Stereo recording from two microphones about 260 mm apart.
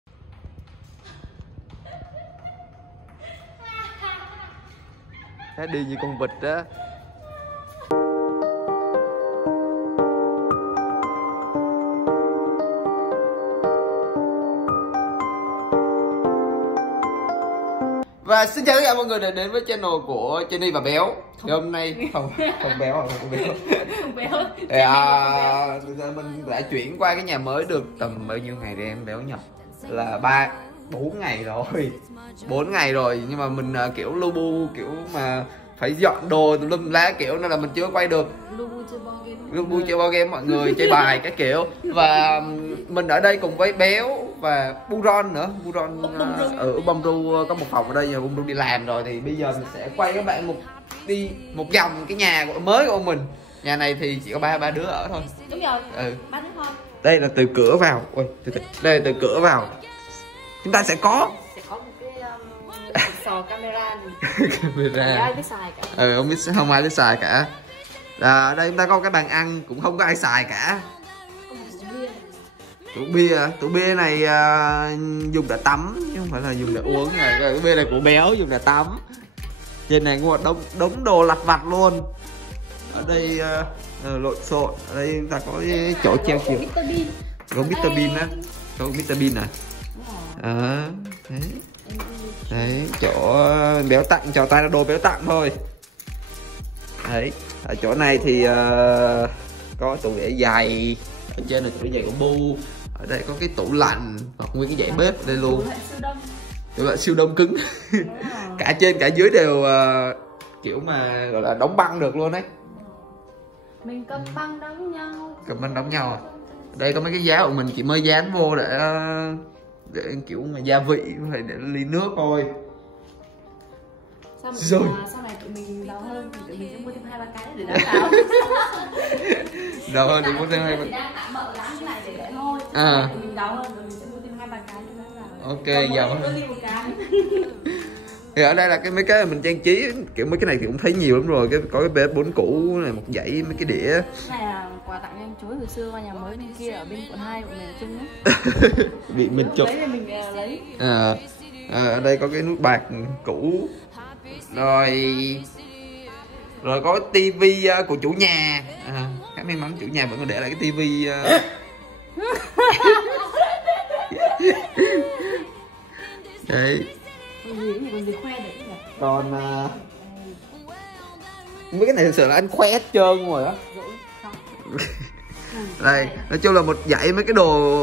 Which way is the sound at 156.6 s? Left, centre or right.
Centre.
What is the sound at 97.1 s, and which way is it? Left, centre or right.
Speech, centre.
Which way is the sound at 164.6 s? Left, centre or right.
Centre.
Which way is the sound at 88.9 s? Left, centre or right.
Centre.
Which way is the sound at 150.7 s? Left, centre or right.
Centre.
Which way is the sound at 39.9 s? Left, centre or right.
Centre.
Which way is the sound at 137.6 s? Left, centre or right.
Centre.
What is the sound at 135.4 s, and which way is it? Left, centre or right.
A man's voice, centre.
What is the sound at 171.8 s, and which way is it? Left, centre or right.
Speech, right.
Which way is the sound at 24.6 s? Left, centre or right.
Left.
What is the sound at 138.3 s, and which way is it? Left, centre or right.
A man's voice, centre.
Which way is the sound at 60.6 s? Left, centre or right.
Centre.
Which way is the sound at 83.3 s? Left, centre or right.
Centre.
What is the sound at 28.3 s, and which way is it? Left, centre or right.
Speech, centre.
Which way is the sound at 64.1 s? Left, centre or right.
Centre.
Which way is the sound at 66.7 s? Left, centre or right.
Centre.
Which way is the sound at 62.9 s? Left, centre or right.
Centre.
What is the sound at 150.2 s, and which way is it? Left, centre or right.
A woman's voice, centre.